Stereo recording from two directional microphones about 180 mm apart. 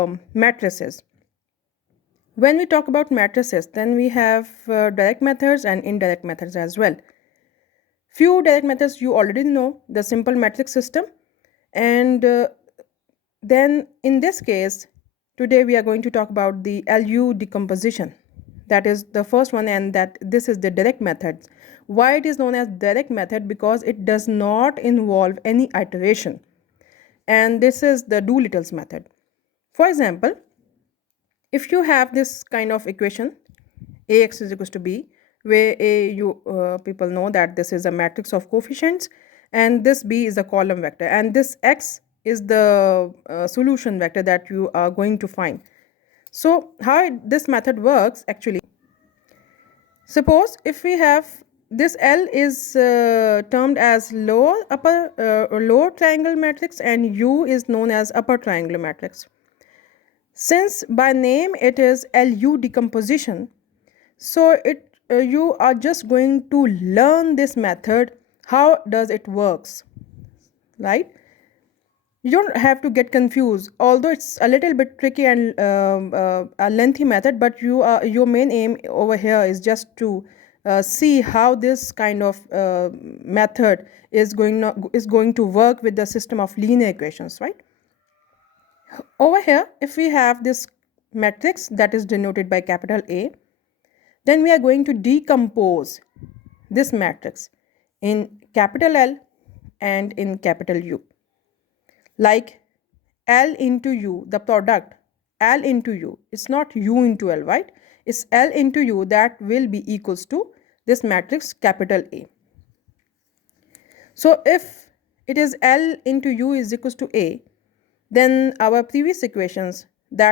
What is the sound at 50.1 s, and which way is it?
A woman's voice, 45° left (ahead or behind).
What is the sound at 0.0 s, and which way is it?
A woman's voice, 40° left (ahead or behind).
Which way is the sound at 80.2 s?
45° left (ahead or behind).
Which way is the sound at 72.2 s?
35° left (ahead or behind).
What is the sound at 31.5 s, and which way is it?
Speech, 40° left (ahead or behind).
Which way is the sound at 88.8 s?
40° left (ahead or behind).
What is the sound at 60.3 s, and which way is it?
A woman's voice, 45° left (ahead or behind).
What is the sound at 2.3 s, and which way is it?
A woman's voice, 40° left (ahead or behind).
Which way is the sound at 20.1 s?
40° left (ahead or behind).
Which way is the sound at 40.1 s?
45° left (ahead or behind).